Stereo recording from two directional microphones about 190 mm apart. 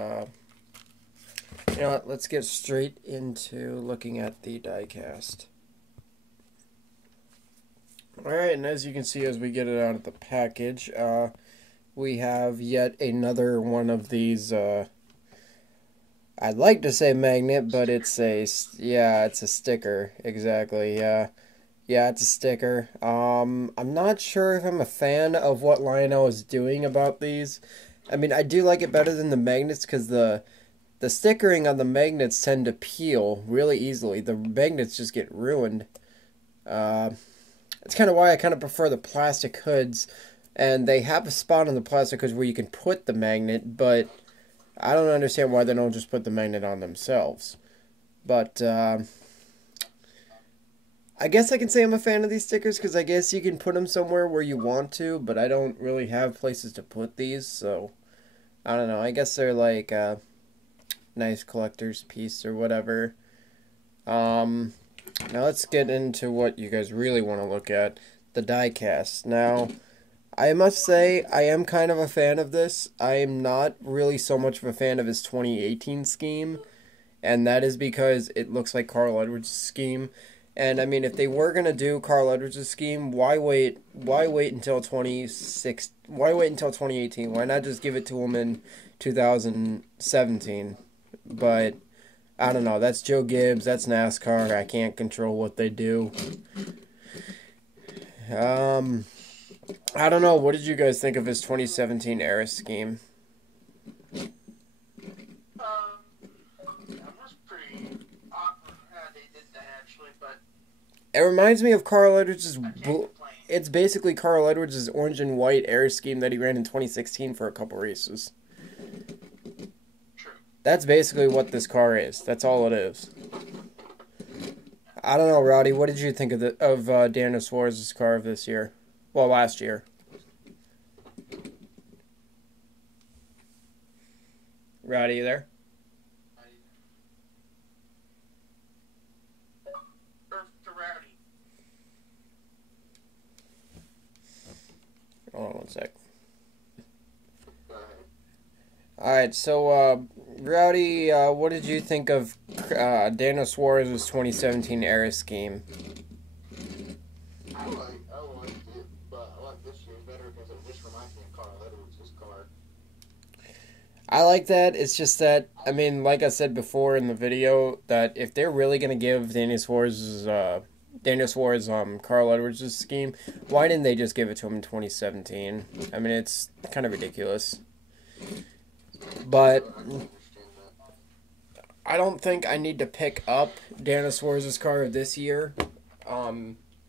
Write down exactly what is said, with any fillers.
Uh, you know what, let's get straight into looking at the die cast. Alright, and as you can see as we get it out of the package, uh, we have yet another one of these, uh, I'd like to say magnet, but it's a, yeah, it's a sticker, exactly, yeah. Yeah, it's a sticker. Um, I'm not sure if I'm a fan of what Lionel is doing about these. I mean, I do like it better than the magnets because the the stickering on the magnets tend to peel really easily. The magnets just get ruined. Uh, it's kind of why I kind of prefer the plastic hoods. And they have a spot on the plastic hoods where you can put the magnet, but I don't understand why they don't just put the magnet on themselves. But, uh... I guess I can say I'm a fan of these stickers because I guess you can put them somewhere where you want to, but I don't really have places to put these, so I don't know. I guess they're like a nice collector's piece or whatever. Um, now let's get into what you guys really want to look at, the die cast. Now, I must say I am kind of a fan of this. I am not really so much of a fan of his twenty eighteen scheme, and that is because it looks like Carl Edwards' scheme. And I mean, if they were gonna do Carl Edwards' scheme, why wait? Why wait until twenty six? Why wait until twenty eighteen? Why not just give it to him in two thousand seventeen? But I don't know. That's Joe Gibbs. That's NASCAR. I can't control what they do. Um, I don't know. What did you guys think of his twenty seventeen era scheme? It reminds me of Carl Edwards' it's basically Carl Edwards' orange and white air scheme that he ran in twenty sixteen for a couple races. True. That's basically what this car is. That's all it is. I don't know, Rowdy. What did you think of the of uh, Daniel Suarez's car of this year? Well, last year. Rowdy, you there? Hold on one sec. Alright, so, uh, Rowdy, uh, what did you think of uh, Daniel Suarez's twenty seventeen era scheme? I like, I liked it, but I like this year better because it just reminds me of Carl Edwards' car. I like that. It's just that, I mean, like I said before in the video, that if they're really going to give Daniel Suarez's, uh, Daniel Suarez, um, Carl Edwards' scheme, why didn't they just give it to him in twenty seventeen? I mean, it's kind of ridiculous. But I don't think I need to pick up Daniel Suarez's car of this year. Um,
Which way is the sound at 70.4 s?
10° right (ahead or behind).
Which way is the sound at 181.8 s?
15° right (ahead or behind).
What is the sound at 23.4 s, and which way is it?
Speech, 20° right (ahead or behind).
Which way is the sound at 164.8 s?
15° right (ahead or behind).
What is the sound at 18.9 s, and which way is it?
Speech, 25° right (ahead or behind).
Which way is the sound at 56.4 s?
25° right (ahead or behind).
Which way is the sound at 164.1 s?
30° right (ahead or behind).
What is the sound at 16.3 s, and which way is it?
Speech, 10° right (ahead or behind).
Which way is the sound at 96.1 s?
25° left (ahead or behind).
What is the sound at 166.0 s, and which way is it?
Speech, 30° right (ahead or behind).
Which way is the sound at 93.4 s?
20° right (ahead or behind).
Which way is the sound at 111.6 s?
30° right (ahead or behind).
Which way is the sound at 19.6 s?
10° right (ahead or behind).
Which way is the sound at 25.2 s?
25° right (ahead or behind).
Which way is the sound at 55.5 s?
40° right (ahead or behind).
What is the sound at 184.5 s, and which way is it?
Speech, 35° right (ahead or behind).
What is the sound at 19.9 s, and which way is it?
Speech, 25° right (ahead or behind).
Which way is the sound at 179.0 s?
20° left (ahead or behind).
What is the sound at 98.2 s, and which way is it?
Speech, 20° right (ahead or behind).